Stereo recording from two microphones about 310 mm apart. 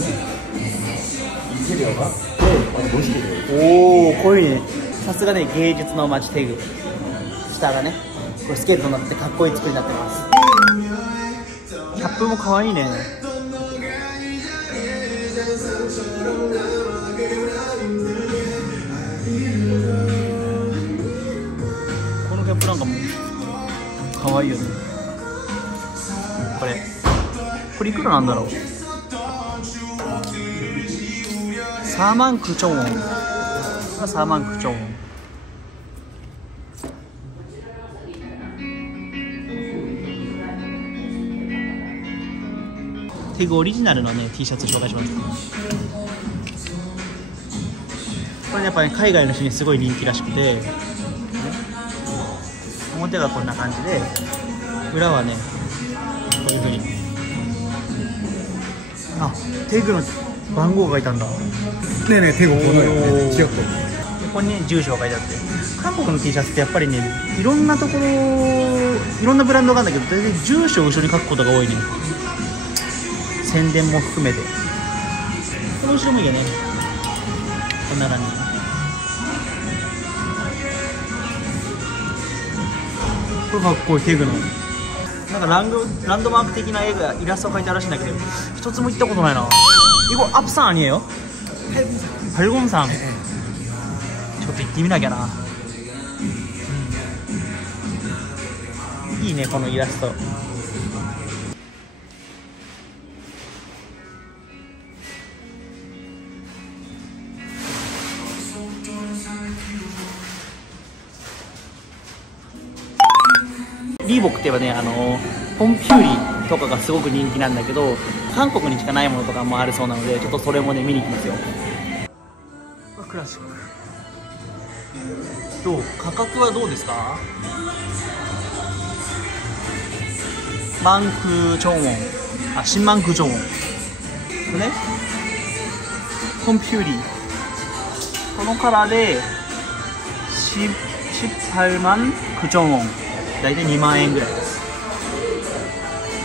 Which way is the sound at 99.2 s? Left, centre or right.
Centre.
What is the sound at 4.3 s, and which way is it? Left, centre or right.
Speech, centre.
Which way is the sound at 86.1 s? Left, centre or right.
Centre.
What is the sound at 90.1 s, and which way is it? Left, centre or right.
Speech, centre.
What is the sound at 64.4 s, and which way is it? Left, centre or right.
Speech, centre.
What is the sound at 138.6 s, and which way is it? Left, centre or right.
Speech, centre.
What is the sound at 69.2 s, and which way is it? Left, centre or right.
Speech, centre.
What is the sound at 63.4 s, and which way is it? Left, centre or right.
Speech, right.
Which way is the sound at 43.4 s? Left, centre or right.
Centre.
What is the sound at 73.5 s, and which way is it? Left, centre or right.
Speech, centre.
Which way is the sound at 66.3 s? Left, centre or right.
Centre.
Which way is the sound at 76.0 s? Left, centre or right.
Right.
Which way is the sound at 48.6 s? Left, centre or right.
Centre.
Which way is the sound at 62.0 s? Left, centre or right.
Right.